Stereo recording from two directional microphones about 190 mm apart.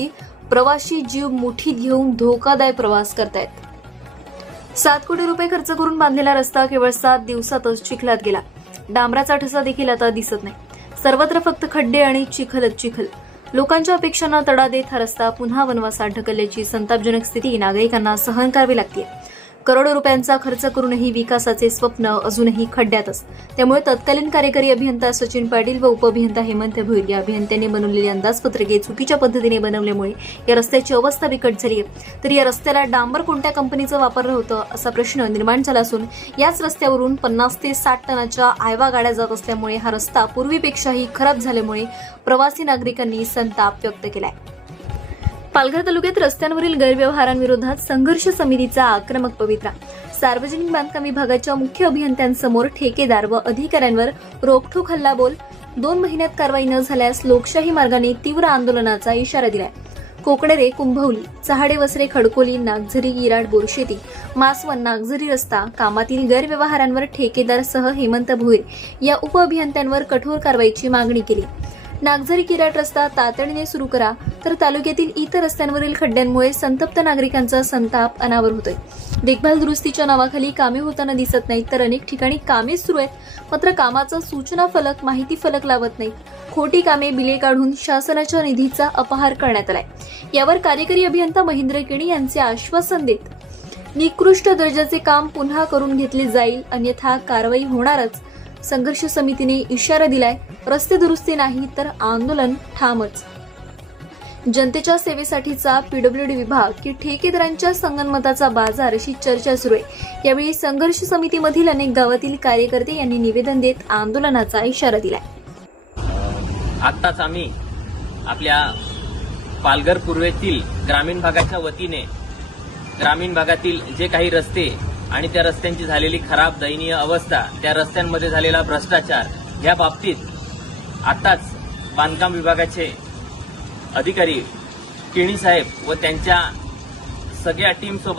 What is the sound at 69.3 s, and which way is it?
A woman's voice, 20° right (ahead or behind).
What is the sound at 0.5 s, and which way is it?
A woman's voice, 15° right (ahead or behind).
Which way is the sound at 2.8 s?
40° right (ahead or behind).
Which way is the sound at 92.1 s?
20° right (ahead or behind).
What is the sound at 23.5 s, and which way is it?
A woman's voice, 15° right (ahead or behind).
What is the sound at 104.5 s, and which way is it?
A woman's voice, 20° right (ahead or behind).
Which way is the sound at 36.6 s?
20° right (ahead or behind).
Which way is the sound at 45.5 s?
5° right (ahead or behind).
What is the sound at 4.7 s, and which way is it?
A woman's voice, 15° right (ahead or behind).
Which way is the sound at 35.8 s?
Centre (ahead or behind).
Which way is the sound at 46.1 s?
5° right (ahead or behind).